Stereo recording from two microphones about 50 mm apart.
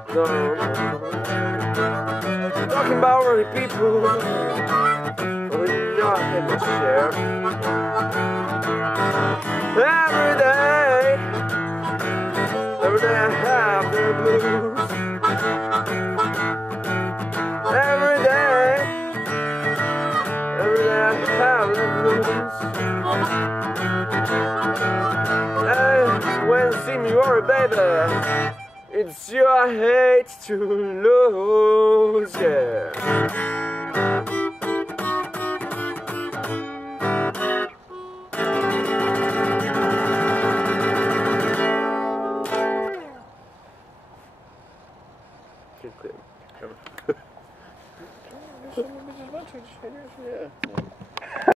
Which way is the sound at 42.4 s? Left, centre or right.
Left.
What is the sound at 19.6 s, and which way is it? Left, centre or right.
Music, left.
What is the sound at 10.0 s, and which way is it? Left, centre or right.
Music, left.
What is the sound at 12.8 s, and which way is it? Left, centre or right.
Music, left.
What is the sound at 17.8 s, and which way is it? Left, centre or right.
Music, left.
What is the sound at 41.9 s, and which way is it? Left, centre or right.
Music, centre.